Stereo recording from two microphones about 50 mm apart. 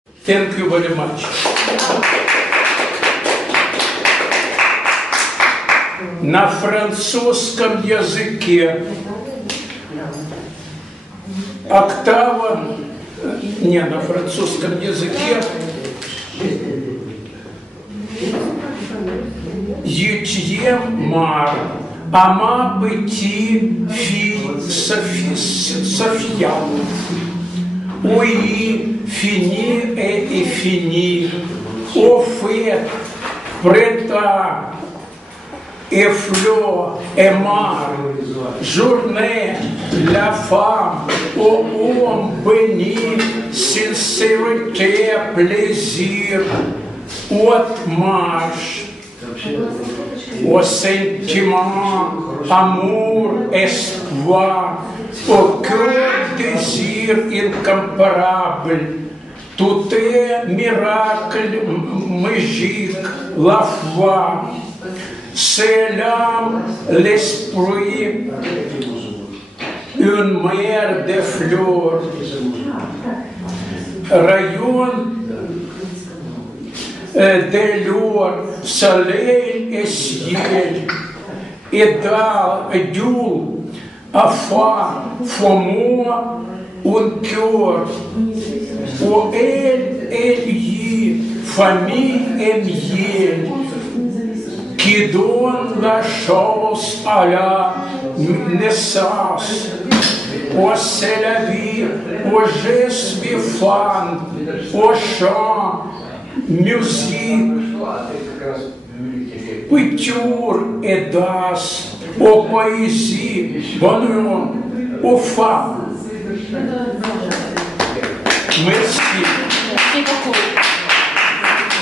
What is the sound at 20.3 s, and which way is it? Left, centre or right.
A man's voice, centre.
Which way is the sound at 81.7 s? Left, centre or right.
Centre.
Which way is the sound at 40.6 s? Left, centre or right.
Centre.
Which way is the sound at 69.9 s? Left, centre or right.
Centre.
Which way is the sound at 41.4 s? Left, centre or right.
Centre.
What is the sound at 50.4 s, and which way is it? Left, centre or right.
A man's voice, centre.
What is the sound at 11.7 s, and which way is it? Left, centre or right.
A man's voice, centre.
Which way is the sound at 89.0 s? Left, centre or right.
Centre.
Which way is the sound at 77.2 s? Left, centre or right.
Centre.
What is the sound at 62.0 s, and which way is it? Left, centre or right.
A man's voice, centre.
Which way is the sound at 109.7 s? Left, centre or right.
Centre.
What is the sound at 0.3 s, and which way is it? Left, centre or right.
Tap, centre.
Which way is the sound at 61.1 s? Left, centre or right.
Centre.